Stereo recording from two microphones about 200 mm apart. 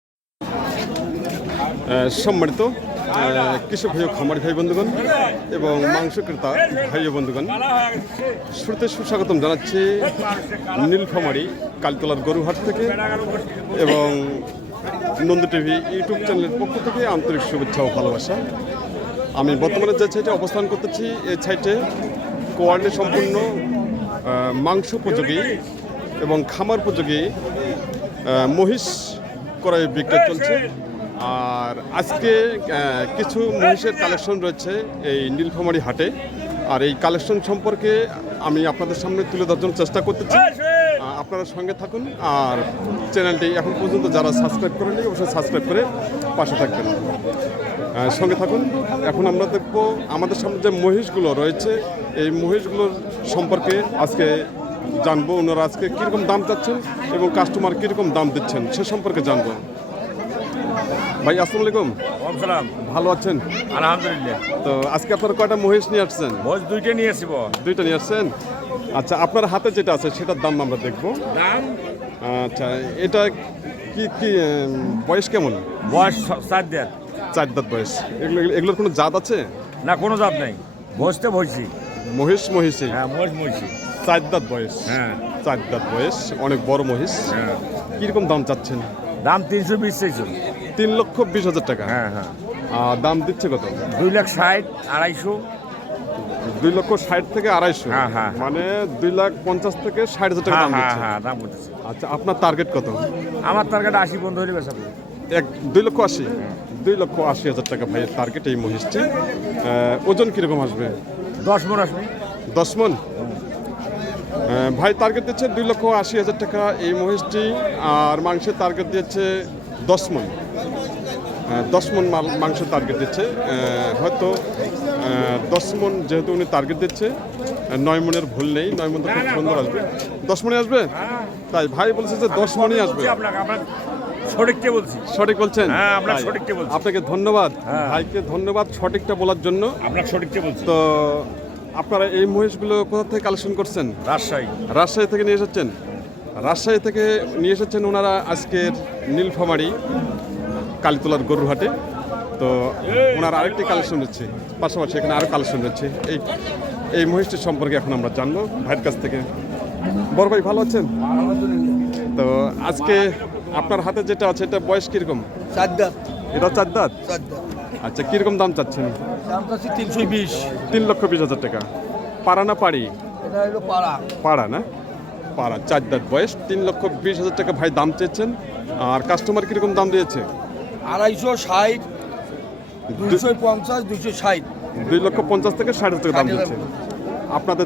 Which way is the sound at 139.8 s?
45° right (ahead or behind).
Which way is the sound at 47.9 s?
5° left (ahead or behind).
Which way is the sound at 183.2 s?
25° left (ahead or behind).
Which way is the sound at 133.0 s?
15° right (ahead or behind).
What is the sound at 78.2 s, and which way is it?
Speech, 15° left (ahead or behind).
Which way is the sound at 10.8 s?
10° left (ahead or behind).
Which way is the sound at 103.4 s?
10° right (ahead or behind).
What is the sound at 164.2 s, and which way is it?
A man's voice, centre (ahead or behind).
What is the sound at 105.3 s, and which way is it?
A man's voice, centre (ahead or behind).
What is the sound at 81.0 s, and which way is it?
A man's voice, 20° right (ahead or behind).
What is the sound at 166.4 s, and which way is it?
Speech, 10° left (ahead or behind).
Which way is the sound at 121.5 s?
Centre (ahead or behind).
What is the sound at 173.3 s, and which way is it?
A man's voice, 5° right (ahead or behind).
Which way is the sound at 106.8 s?
15° left (ahead or behind).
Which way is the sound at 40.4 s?
40° left (ahead or behind).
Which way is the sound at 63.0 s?
10° left (ahead or behind).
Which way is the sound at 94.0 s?
15° right (ahead or behind).